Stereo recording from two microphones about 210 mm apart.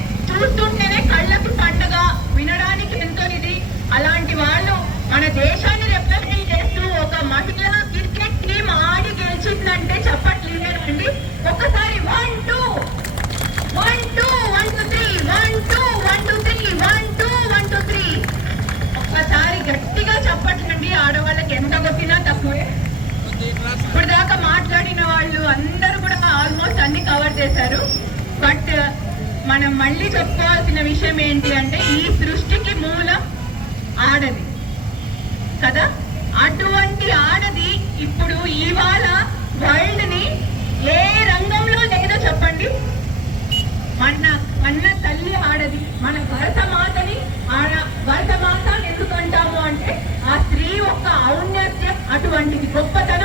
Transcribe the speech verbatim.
చూస్తుంటేనే కళ్ళకి పండగ, వినడానికి ఎంతో ఇది. అలాంటి వాళ్ళు మన దేశాన్ని రిప్రజెంట్ చేస్తూ ఒక మహిళ క్రికెట్ టీం ఆడి గెలిచిందంటే చెప్పట్లేదండి. ఒక్కసారి one two one two one two three one two one two three one two one two three ఒక్కసారి గట్టిగా చెప్పట్లండి. ఆడవాళ్ళకి ఎంత కొట్టినా తక్కువే. ఇప్పుడు దాకా మాట్లాడిన వాళ్ళు అందరూ కూడా ఆల్మోస్ట్ అన్ని కవర్ చేశారు. బట్ మనం మళ్ళీ చెప్పుకోవాల్సిన విషయం ఏంటి అంటే ఈ సృష్టికి మూలం ఆడది కదా. అటువంటి ఆడది ఇప్పుడు ఇవాళ వరల్డ్ ని ఏ రంగంలో లేదో చెప్పండి. మన మన తల్లి ఆడది, మన భరతమాతని ఆడ భరతమాత ఎందుకంటాము అంటే ఆ స్త్రీ యొక్క ఔన్నత్యం అటువంటిది, గొప్పతనం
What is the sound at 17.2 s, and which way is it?
Music, 60° left (ahead or behind).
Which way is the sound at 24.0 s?
60° left (ahead or behind).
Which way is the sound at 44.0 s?
60° left (ahead or behind).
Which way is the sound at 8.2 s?
60° left (ahead or behind).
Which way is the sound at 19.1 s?
60° left (ahead or behind).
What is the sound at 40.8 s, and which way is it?
Vehicle, 60° left (ahead or behind).